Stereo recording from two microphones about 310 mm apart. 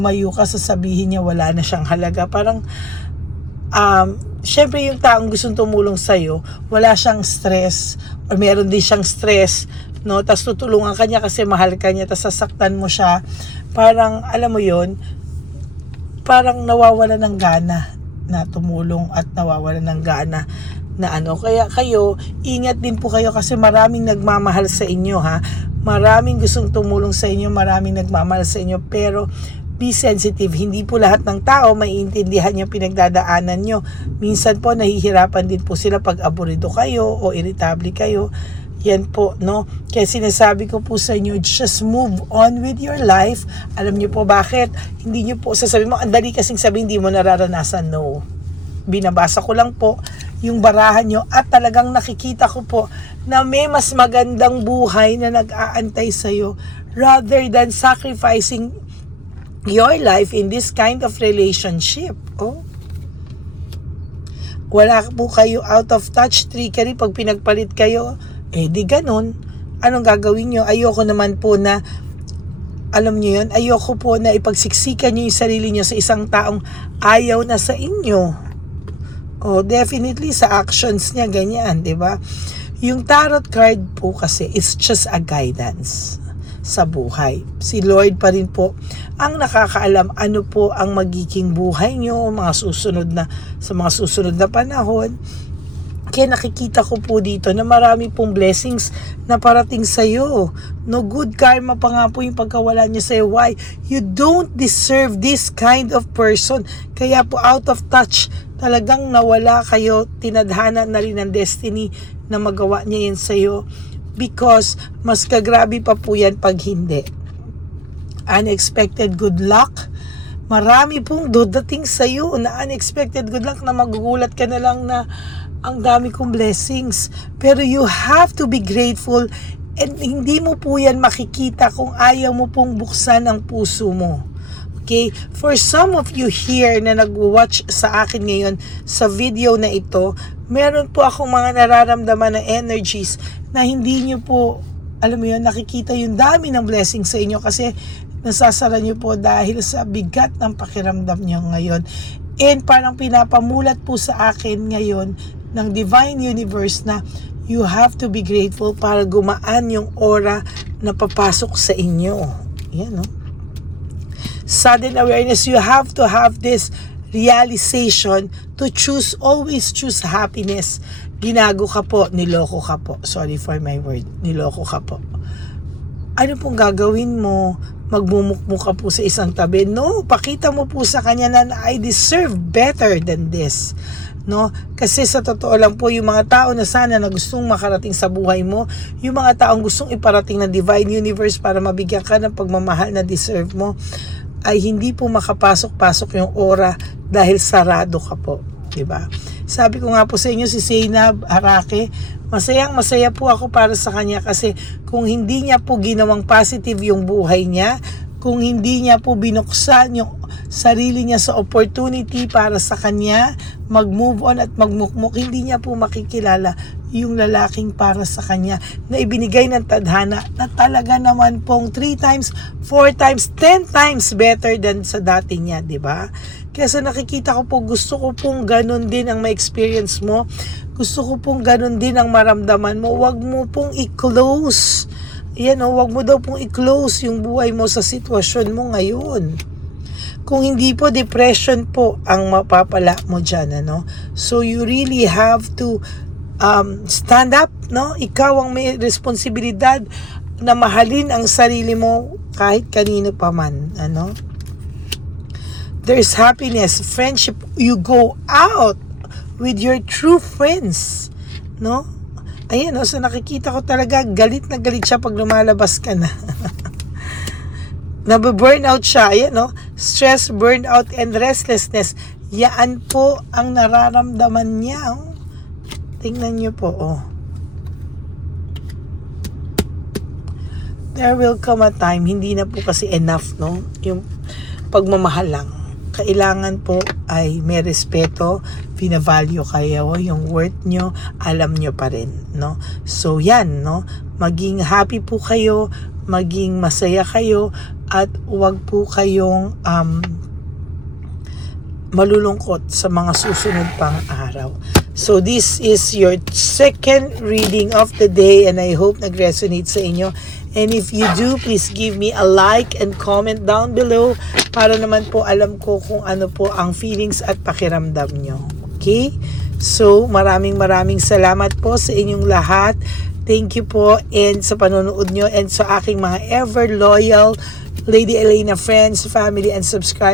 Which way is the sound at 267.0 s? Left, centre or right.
Centre.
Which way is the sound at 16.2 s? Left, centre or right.
Centre.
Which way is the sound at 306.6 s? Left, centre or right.
Centre.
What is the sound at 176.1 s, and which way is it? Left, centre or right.
Speech, centre.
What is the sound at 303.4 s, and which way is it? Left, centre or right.
Speech, centre.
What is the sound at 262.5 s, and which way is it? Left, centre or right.
Speech, centre.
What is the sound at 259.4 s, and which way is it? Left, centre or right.
Speech, centre.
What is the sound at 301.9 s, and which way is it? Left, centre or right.
Speech, centre.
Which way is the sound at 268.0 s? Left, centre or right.
Centre.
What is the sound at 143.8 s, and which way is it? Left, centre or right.
Speech, centre.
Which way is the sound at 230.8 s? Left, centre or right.
Centre.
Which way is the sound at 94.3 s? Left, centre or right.
Centre.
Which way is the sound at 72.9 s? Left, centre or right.
Centre.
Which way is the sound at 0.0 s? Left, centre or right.
Centre.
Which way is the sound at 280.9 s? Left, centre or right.
Centre.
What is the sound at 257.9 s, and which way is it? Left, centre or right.
Speech, centre.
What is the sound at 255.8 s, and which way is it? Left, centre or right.
Speech, centre.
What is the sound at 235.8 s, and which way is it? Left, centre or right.
Speech, centre.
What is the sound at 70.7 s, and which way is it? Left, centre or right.
Speech, centre.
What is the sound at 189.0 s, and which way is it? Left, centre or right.
Speech, centre.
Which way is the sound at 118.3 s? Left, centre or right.
Centre.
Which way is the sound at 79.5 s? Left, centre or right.
Centre.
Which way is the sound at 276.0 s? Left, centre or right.
Centre.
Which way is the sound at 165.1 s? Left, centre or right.
Centre.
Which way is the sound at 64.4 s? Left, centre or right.
Centre.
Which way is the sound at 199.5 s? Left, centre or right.
Centre.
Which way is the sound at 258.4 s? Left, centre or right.
Centre.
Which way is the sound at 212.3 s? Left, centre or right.
Centre.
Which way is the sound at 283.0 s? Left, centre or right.
Centre.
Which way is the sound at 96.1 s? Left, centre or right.
Centre.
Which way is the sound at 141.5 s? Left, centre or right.
Centre.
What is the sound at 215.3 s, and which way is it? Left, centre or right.
Speech, centre.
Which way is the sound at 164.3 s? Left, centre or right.
Centre.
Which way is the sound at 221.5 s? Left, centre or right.
Centre.